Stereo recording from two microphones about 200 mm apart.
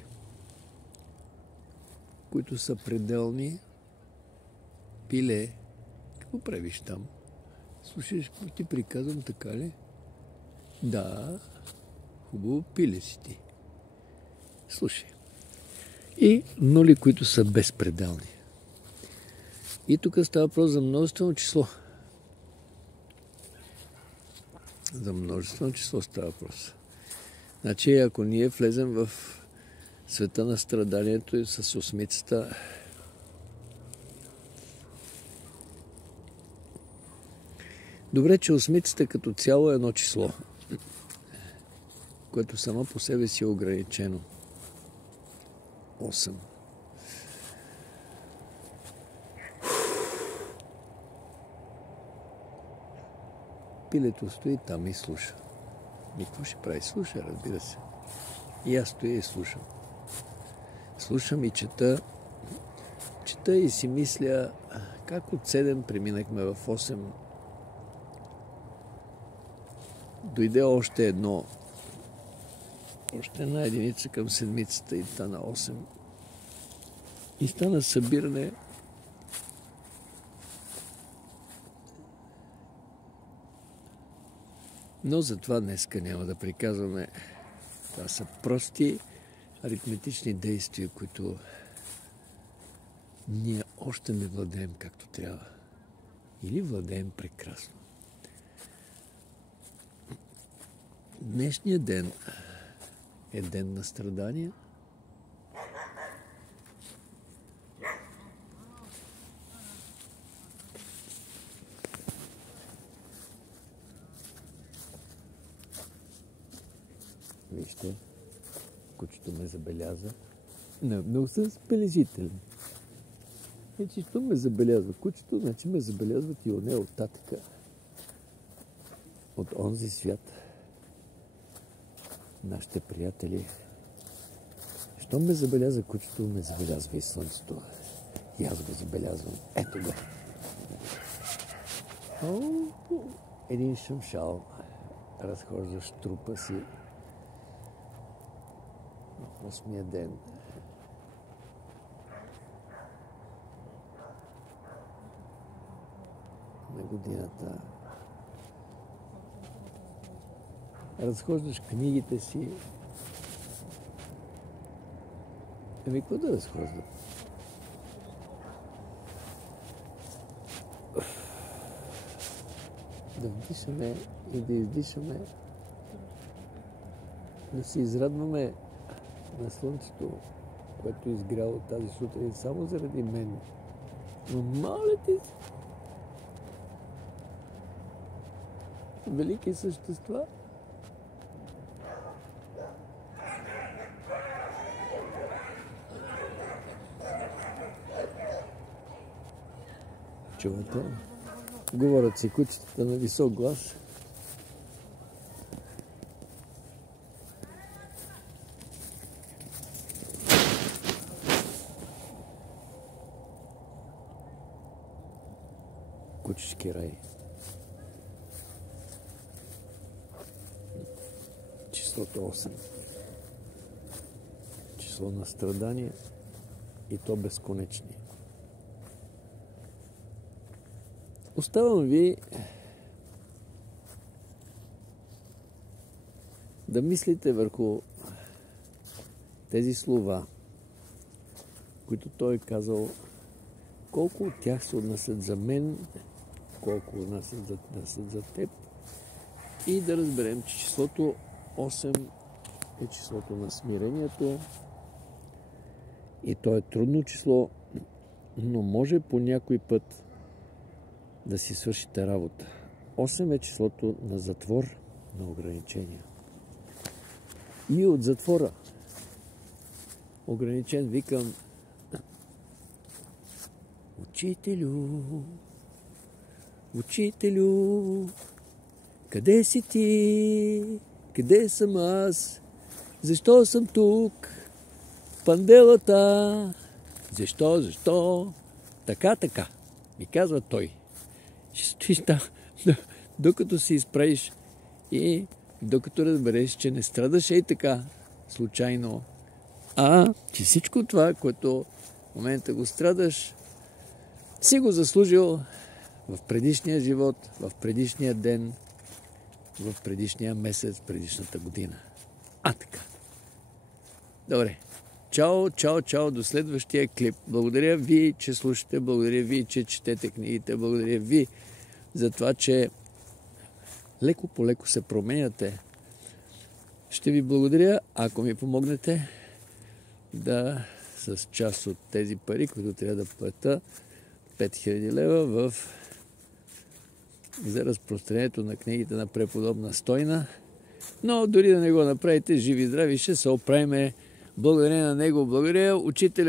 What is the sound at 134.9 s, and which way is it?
Speech, 15° right (ahead or behind).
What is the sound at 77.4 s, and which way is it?
Speech, 20° right (ahead or behind).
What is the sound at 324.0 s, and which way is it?
Speech, 15° right (ahead or behind).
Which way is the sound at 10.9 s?
20° right (ahead or behind).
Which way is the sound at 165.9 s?
15° right (ahead or behind).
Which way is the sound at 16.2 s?
Centre (ahead or behind).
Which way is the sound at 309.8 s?
15° right (ahead or behind).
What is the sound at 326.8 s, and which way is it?
Speech, 15° right (ahead or behind).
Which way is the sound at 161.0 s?
15° right (ahead or behind).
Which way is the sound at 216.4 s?
15° right (ahead or behind).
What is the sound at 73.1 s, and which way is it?
Speech, 30° right (ahead or behind).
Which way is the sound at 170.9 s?
10° right (ahead or behind).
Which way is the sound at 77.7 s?
35° right (ahead or behind).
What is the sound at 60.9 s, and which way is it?
Speech, 15° right (ahead or behind).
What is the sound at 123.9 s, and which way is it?
Speech, 5° right (ahead or behind).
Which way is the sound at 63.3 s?
15° right (ahead or behind).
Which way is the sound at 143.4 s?
10° right (ahead or behind).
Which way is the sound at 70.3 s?
15° right (ahead or behind).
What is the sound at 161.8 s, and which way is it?
Speech, 5° right (ahead or behind).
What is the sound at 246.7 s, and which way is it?
Speech, 10° right (ahead or behind).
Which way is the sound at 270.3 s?
10° right (ahead or behind).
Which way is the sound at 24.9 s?
20° right (ahead or behind).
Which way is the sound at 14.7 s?
25° right (ahead or behind).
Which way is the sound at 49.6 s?
10° right (ahead or behind).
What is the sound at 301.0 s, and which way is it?
Speech, 15° right (ahead or behind).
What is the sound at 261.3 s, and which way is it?
Speech, 10° right (ahead or behind).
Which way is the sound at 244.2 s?
10° right (ahead or behind).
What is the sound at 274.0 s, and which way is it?
Speech, 10° right (ahead or behind).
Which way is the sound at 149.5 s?
15° right (ahead or behind).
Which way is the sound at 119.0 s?
10° right (ahead or behind).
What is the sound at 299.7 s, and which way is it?
Speech, 40° right (ahead or behind).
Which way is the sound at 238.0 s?
15° right (ahead or behind).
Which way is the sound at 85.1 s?
15° right (ahead or behind).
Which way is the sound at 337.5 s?
10° right (ahead or behind).